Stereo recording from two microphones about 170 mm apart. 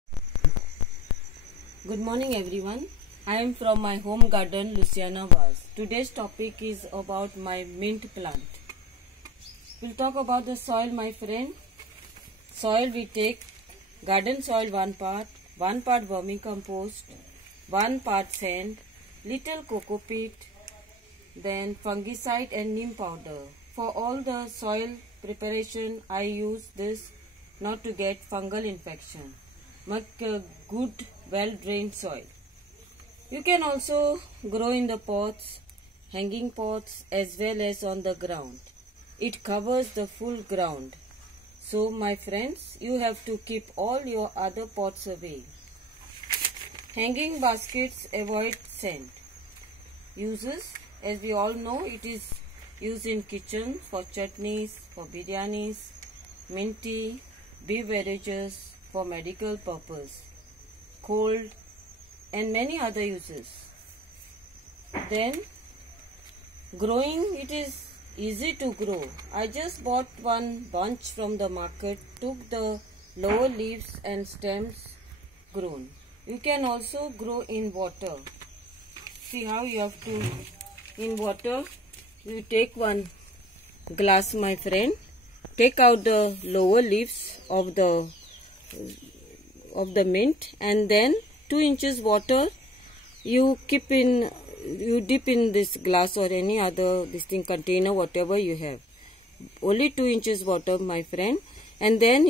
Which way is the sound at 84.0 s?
40° left (ahead or behind).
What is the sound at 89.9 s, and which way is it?
Speech, 60° left (ahead or behind).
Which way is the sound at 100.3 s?
40° left (ahead or behind).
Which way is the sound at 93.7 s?
40° left (ahead or behind).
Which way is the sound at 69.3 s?
35° right (ahead or behind).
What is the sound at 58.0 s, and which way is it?
Speech, 15° right (ahead or behind).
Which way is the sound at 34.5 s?
30° right (ahead or behind).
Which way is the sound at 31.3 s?
30° right (ahead or behind).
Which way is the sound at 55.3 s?
25° right (ahead or behind).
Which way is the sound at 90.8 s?
40° left (ahead or behind).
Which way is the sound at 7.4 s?
30° right (ahead or behind).